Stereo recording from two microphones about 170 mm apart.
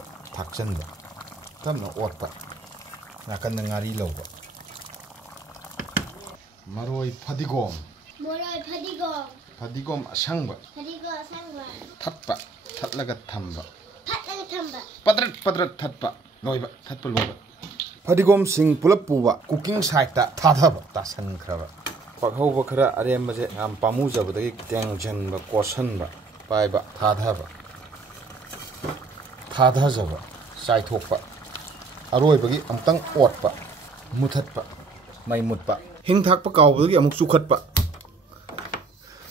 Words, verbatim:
ꯊꯥꯛꯆꯟꯕ ꯇꯞꯅ ꯑꯣꯠꯄ ꯅꯥꯀꯟꯗ ꯉꯥꯔꯤ ꯂꯧꯕ ꯃꯔꯣꯏ ꯐꯗꯤꯒꯣꯝ ꯃꯔꯣꯏ ꯐꯗꯤꯒꯣꯝ ꯐꯗꯤꯒꯣꯝ ꯑꯁꯪꯕ ꯐꯗꯤꯒꯣꯝ ꯑꯁꯪꯕ ꯊꯠꯄ ꯊꯠꯂꯒ ꯊꯝꯕ ꯊꯠꯂꯒ ꯊꯝꯕ ꯄꯗ꯭ꯔꯠ ꯄꯗ꯭ꯔꯠ ꯊꯠꯄ ꯂꯣꯏꯕ ꯊꯠꯄ ꯂꯣꯏꯕ ꯐꯗꯤꯒꯣꯝꯁꯤꯡ ꯄꯨꯂꯞ ꯄꯨꯕ ꯀꯨꯀꯤꯡ ꯁꯥꯏꯠꯇ ꯊꯥꯗꯕ ꯇꯥꯁꯟꯈ꯭ꯔꯕ ꯄꯥꯛꯍꯧꯕ ꯈꯔ ꯑꯔꯦꯝꯕꯁꯦ ꯌꯥꯝ ꯄꯥꯝꯃꯨꯖꯕꯗꯒꯤ ꯇꯦꯡꯁꯤꯟꯕ ꯀꯣꯠꯁꯟꯕ ꯄꯥꯏꯕ ꯊꯥꯗꯕ ꯊꯥꯗꯖꯕ ꯆꯥꯏꯊꯣꯛꯄ ꯑꯔꯣꯏꯕꯒꯤ ꯑꯃꯨꯛꯇꯪ ꯑꯣꯠꯄ ꯃꯨꯊꯠꯄ ꯃꯩ ꯃꯨꯠꯄ ꯍꯤꯡ ꯊꯥꯛꯄ ꯀꯥꯎꯕꯗꯒꯤ ꯑꯃꯨꯛ ꯆꯨꯈꯠꯄ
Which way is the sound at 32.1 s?
25° right (ahead or behind).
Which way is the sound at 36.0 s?
30° right (ahead or behind).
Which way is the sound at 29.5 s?
25° right (ahead or behind).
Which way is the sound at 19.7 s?
20° right (ahead or behind).